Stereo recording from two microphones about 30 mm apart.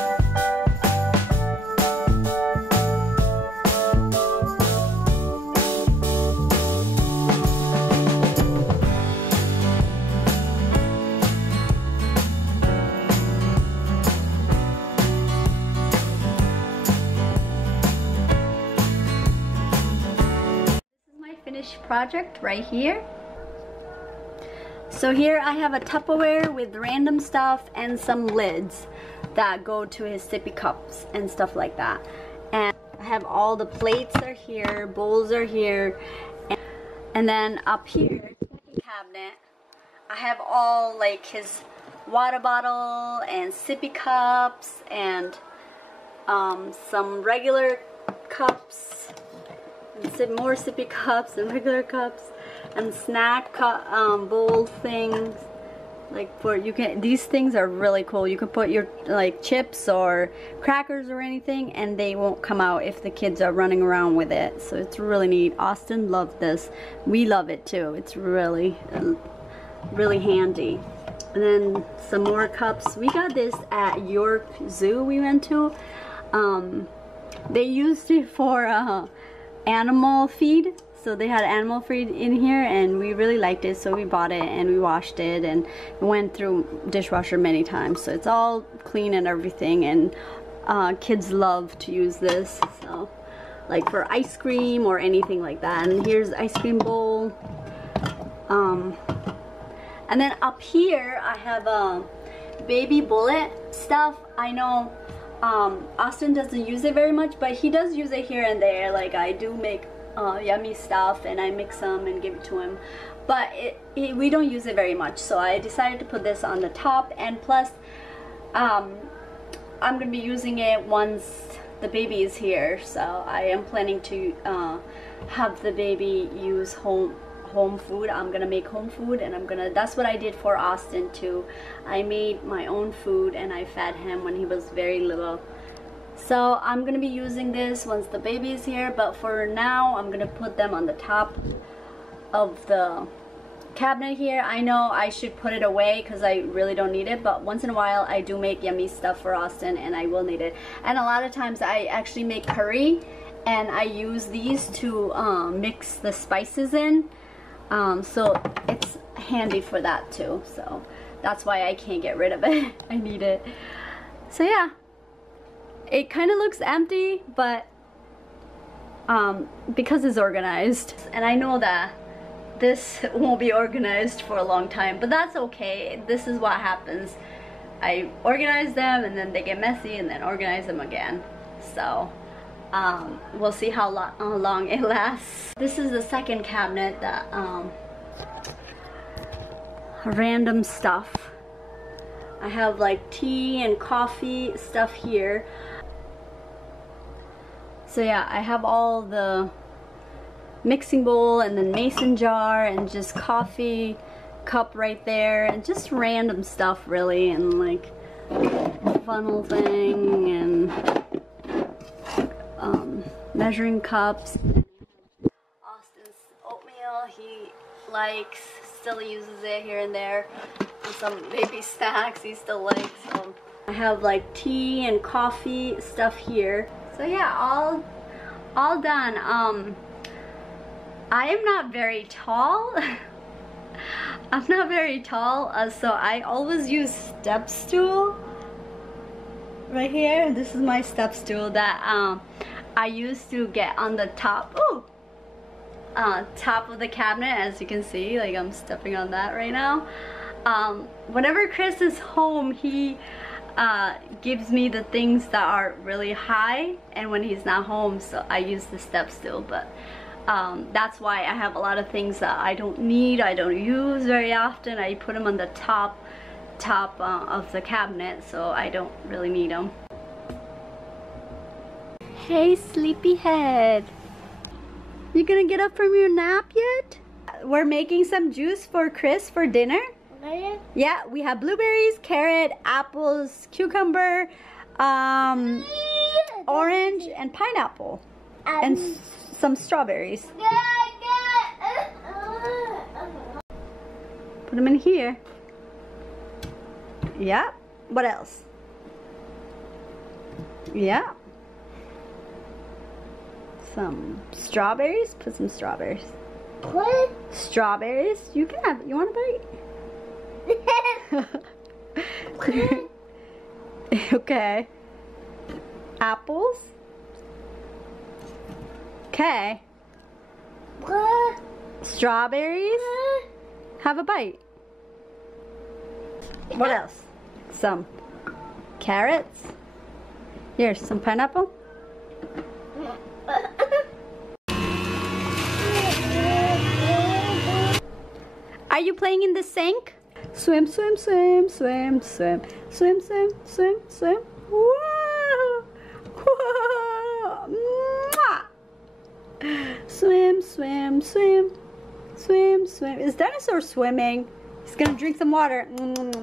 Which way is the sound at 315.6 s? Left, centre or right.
Centre.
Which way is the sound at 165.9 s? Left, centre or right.
Centre.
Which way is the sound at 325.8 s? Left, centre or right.
Centre.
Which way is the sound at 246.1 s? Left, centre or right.
Centre.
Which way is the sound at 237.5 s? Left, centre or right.
Left.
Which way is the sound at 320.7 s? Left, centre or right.
Right.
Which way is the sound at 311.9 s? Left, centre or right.
Right.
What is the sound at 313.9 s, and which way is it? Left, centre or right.
A woman's voice, right.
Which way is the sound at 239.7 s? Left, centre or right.
Left.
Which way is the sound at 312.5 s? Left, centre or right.
Centre.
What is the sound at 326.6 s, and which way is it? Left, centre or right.
Speech, centre.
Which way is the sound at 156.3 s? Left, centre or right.
Left.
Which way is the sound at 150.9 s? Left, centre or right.
Left.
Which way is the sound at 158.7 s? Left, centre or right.
Centre.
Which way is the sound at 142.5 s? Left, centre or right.
Centre.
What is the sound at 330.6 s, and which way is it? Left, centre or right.
A woman's voice, right.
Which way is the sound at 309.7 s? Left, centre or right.
Centre.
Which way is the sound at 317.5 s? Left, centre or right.
Centre.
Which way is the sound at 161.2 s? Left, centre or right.
Left.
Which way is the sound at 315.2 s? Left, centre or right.
Centre.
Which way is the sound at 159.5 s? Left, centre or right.
Centre.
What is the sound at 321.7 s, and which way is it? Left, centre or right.
A woman's voice, right.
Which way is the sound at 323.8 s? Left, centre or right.
Right.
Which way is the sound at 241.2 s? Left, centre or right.
Centre.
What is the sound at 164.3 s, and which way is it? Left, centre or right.
Speech, centre.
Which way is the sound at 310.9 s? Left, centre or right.
Right.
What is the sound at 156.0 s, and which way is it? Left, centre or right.
Speech, left.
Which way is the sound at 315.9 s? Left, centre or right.
Right.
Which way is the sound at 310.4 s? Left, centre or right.
Right.